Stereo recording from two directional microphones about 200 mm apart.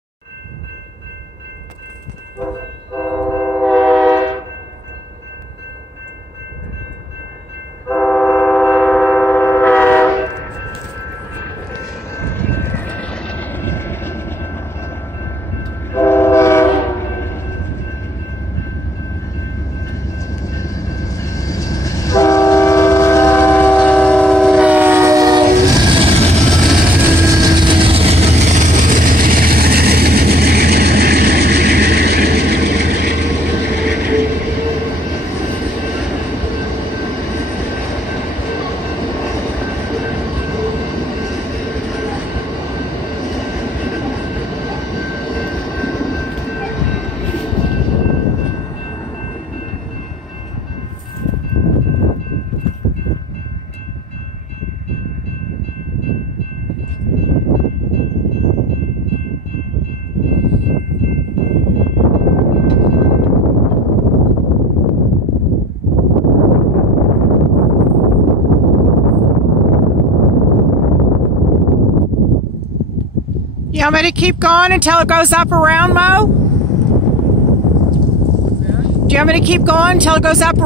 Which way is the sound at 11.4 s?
10° left (ahead or behind).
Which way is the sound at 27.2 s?
25° right (ahead or behind).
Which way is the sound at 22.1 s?
15° left (ahead or behind).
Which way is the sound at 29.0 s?
45° right (ahead or behind).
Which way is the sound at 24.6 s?
10° right (ahead or behind).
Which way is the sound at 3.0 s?
Centre (ahead or behind).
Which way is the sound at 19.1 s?
15° left (ahead or behind).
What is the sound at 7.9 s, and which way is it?
Train, 5° left (ahead or behind).